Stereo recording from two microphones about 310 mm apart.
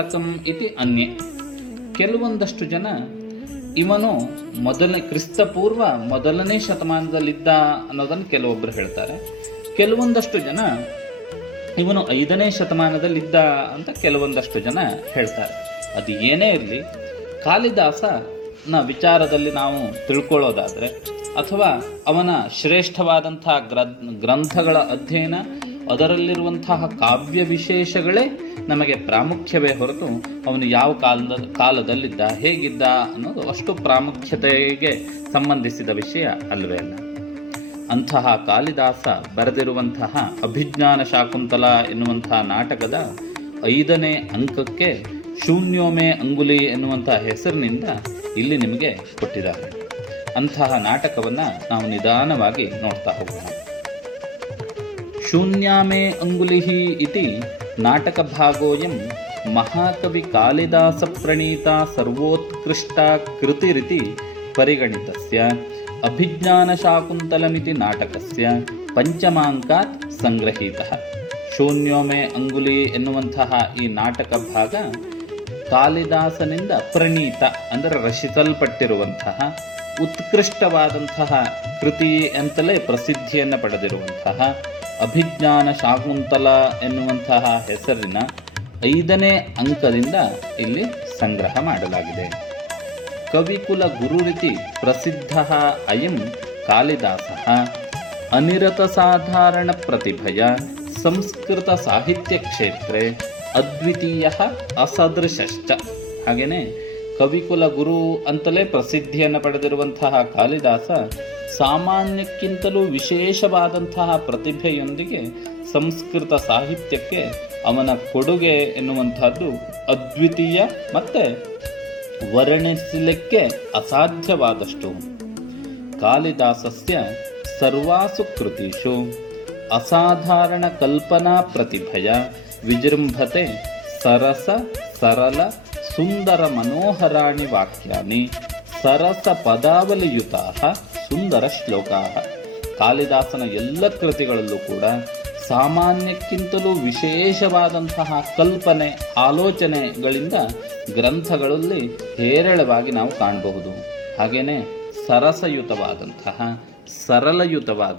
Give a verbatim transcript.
ಇತಿ ಅನ್ಯ. ಕೆಲವೊಂದಷ್ಟು ಜನ ಇವನು ಮೊದಲನೇ ಕ್ರಿಸ್ತಪೂರ್ವ ಮೊದಲನೇ ಶತಮಾನದಲ್ಲಿದ್ದ ಅನ್ನೋದನ್ನು ಕೆಲವೊಬ್ಬರು ಹೇಳ್ತಾರೆ. ಕೆಲವೊಂದಷ್ಟು ಜನ ಇವನು ಐದನೇ ಶತಮಾನದಲ್ಲಿದ್ದ ಅಂತ ಕೆಲವೊಂದಷ್ಟು ಜನ ಹೇಳ್ತಾರೆ. ಅದು ಏನೇ ಇರಲಿ, ಕಾಳಿದಾಸನ ವಿಚಾರದಲ್ಲಿ ನಾವು ತಿಳ್ಕೊಳ್ಳೋದಾದರೆ ಅಥವಾ ಅವನ ಶ್ರೇಷ್ಠವಾದಂಥ ಗ್ರ ಗ್ರಂಥಗಳ ಅಧ್ಯಯನ, ಅದರಲ್ಲಿರುವಂತಹ ಕಾವ್ಯ ವಿಶೇಷಗಳೇ ನಮಗೆ ಪ್ರಾಮುಖ್ಯವೇ ಹೊರತು ಅವನು ಯಾವ ಕಾಲದ ಕಾಲದಲ್ಲಿದ್ದ ಹೇಗಿದ್ದ ಅನ್ನೋದು ಅಷ್ಟು ಪ್ರಾಮುಖ್ಯತೆಗೆ ಸಂಬಂಧಿಸಿದ ವಿಷಯ ಅಲ್ಲವೇ ಅಲ್ಲ. ಅಂತಹ ಕಾಳಿದಾಸ ಬರೆದಿರುವಂತಹ ಅಭಿಜ್ಞಾನ ಶಾಕುಂತಲ ಎನ್ನುವಂತಹ ನಾಟಕದ ಐದನೇ ಅಂಕಕ್ಕೆ ಶೂನ್ಯೋಮೆ ಅಂಗುಲಿ ಎನ್ನುವಂತಹ ಹೆಸರಿನಿಂದ ಇಲ್ಲಿ ನಿಮಗೆ ಕೊಟ್ಟಿದ್ದಾರೆ. ಅಂತಹ ನಾಟಕವನ್ನು ನಾವು ನಿಧಾನವಾಗಿ ನೋಡ್ತಾ ಹೋಗೋಣ. ಶೂನ್ಯಾಮೇ ಅಂಗುಲಿಹಿ ಇತಿ ನಾಟಕ ಭಾಗೋಯಂ ಮಹಾಕವಿ ಕಾಳಿದಾಸ ಪ್ರಣೀತ ಸರ್ವೋತ್ಕೃಷ್ಟ ಕೃತಿರಿತಿ ಪರಿಗಣಿತಸ್ಯ ಅಭಿಜ್ಞಾನ ಶಾಕುಂತಲಮಿತಿ ನಾಟಕಸ್ಯ ಪಂಚಮಾಂಕಾತ್ ಸಂಗ್ರಹೀತಃ. ಶೂನ್ಯೋಮೆ ಅಂಗುಲಿ ಎನ್ನುವಂತಹ ಈ ನಾಟಕ ಭಾಗ ಕಾಳಿದಾಸನಿಂದ ಪ್ರಣೀತ ಅಂದರೆ ರಚಿಸಲ್ಪಟ್ಟಿರುವಂತಹ ಉತ್ಕೃಷ್ಟವಾದಂತಹ ಕೃತಿ ಅಂತಲೇ ಪ್ರಸಿದ್ಧಿಯನ್ನು ಪಡೆದಿರುವಂತಹ ಅಭಿಜ್ಞಾನ ಶಾಕುಂತಲ ಎನ್ನುವಂತಹ ಹೆಸರಿನ ಐದನೇ ಅಂಕದಿಂದ ಇಲ್ಲಿ ಸಂಗ್ರಹ ಮಾಡಲಾಗಿದೆ. ಕವಿಕುಲ ಗುರುರಿತಿ ಪ್ರಸಿದ್ಧ ಅಯಂ ಕಾಳಿದಾಸ ಅನಿರತ ಸಾಧಾರಣ ಪ್ರತಿಭೆಯ ಸಂಸ್ಕೃತ ಸಾಹಿತ್ಯ ಕ್ಷೇತ್ರೆ ಅದ್ವಿತೀಯ ಅಸದೃಶ್ಚ. ಹಾಗೆಯೇ ಕವಿಕುಲ ಗುರು ಅಂತಲೇ ಪ್ರಸಿದ್ಧಿಯನ್ನು ಪಡೆದಿರುವಂತಹ ಕಾಳಿದಾಸ ಸಾಮಾನ್ಯಕ್ಕಿಂತಲೂ ವಿಶೇಷವಾದಂತಹ ಪ್ರತಿಭೆಯೊಂದಿಗೆ ಸಂಸ್ಕೃತ ಸಾಹಿತ್ಯಕ್ಕೆ ಅವನ ಕೊಡುಗೆ ಎನ್ನುವಂಥದ್ದು ಅದ್ವಿತೀಯ ಮತ್ತು ವರ್ಣಿಸಲಿಕ್ಕೆ ಅಸಾಧ್ಯವಾದಷ್ಟು. ಕಾಳಿದಾಸಸ್ಯ ಸರ್ವಾಸು ಕೃತಿಷು ಅಸಾಧಾರಣ ಕಲ್ಪನಾ ಪ್ರತಿಭೆಯ ವಿಜೃಂಭತೆ ಸರಸ ಸರಳ ಸುಂದರ ಮನೋಹರಾಣಿ ವಾಕ್ಯಾನಿ ಸರಸ ಪದಾವಲಿಯುತಾಃ ಸುಂದರ ಶ್ಲೋಕಾಃ. ಕಾಳಿದಾಸನ ಎಲ್ಲ ಕೃತಿಗಳಲ್ಲೂ ಕೂಡ ಸಾಮಾನ್ಯಕ್ಕಿಂತಲೂ ವಿಶೇಷವಾದಂತಹ ಕಲ್ಪನೆ ಆಲೋಚನೆಗಳಿಂದ ಗ್ರಂಥಗಳಲ್ಲಿ ಹೇರಳವಾಗಿ ನಾವು ಕಾಣಬಹುದು. ಹಾಗೆಯೇ ಸರಸಯುತವಾದಂತಹ ಸರಳಯುತವಾದ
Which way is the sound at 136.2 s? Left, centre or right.
Centre.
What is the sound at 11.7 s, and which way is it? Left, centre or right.
Speech, centre.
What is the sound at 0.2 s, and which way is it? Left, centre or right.
Speech, centre.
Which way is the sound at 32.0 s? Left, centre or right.
Centre.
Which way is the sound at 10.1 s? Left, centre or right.
Centre.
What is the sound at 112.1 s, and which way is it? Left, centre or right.
A man's voice, centre.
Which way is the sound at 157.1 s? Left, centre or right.
Centre.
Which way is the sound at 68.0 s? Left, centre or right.
Centre.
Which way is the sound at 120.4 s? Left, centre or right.
Centre.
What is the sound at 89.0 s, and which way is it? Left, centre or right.
Speech, centre.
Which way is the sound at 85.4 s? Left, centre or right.
Centre.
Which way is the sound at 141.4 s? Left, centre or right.
Centre.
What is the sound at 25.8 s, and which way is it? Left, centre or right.
A man's voice, centre.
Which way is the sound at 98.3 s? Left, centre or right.
Centre.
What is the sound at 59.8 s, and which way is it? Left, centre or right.
Speech, centre.